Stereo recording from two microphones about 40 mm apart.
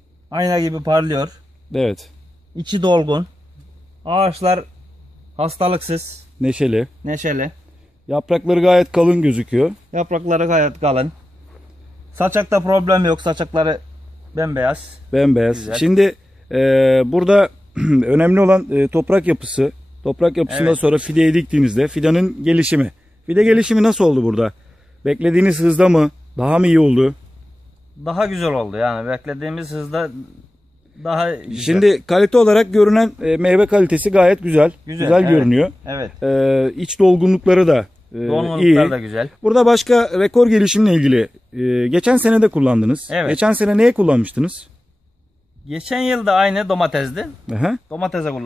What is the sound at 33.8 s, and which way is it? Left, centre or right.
Speech, right.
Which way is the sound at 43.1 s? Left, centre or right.
Centre.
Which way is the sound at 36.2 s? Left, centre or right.
Centre.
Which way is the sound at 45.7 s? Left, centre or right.
Centre.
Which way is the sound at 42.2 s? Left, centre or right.
Right.